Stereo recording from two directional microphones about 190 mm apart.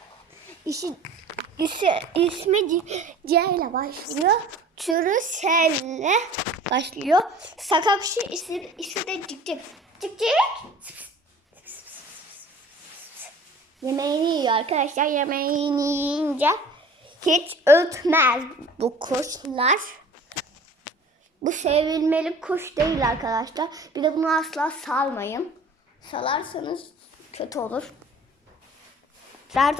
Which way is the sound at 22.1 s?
5° right (ahead or behind).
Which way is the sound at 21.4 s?
40° right (ahead or behind).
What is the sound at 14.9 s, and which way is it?
Speech, 45° right (ahead or behind).